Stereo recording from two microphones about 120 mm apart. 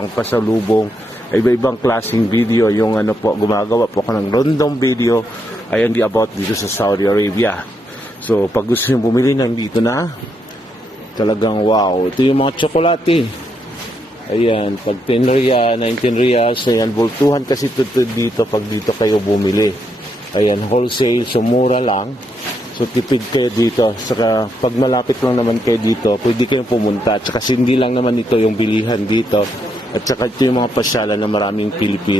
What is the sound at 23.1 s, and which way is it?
A man's voice, 35° left (ahead or behind).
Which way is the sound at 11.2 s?
35° left (ahead or behind).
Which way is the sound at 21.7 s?
55° left (ahead or behind).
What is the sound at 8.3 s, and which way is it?
Speech, 15° left (ahead or behind).